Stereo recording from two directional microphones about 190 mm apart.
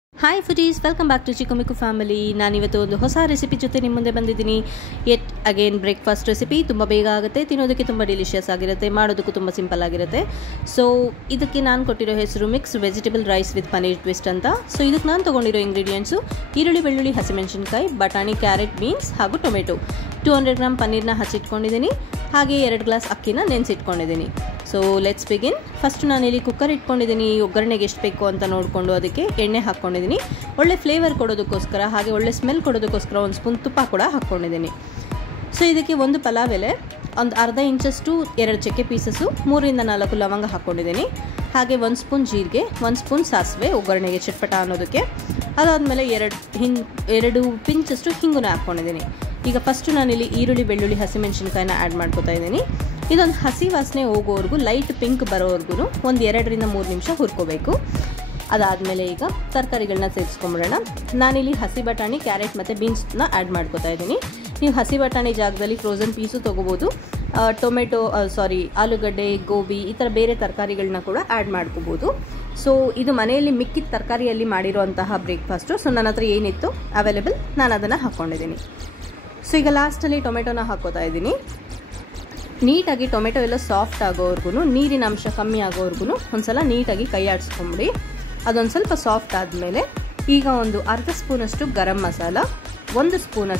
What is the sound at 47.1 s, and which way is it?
A woman's voice, 30° left (ahead or behind).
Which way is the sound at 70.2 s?
25° left (ahead or behind).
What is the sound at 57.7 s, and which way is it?
A woman's voice, 25° left (ahead or behind).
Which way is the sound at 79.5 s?
15° left (ahead or behind).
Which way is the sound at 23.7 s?
30° left (ahead or behind).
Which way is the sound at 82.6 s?
20° left (ahead or behind).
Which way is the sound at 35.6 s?
30° left (ahead or behind).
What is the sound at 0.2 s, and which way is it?
A woman's voice, 45° left (ahead or behind).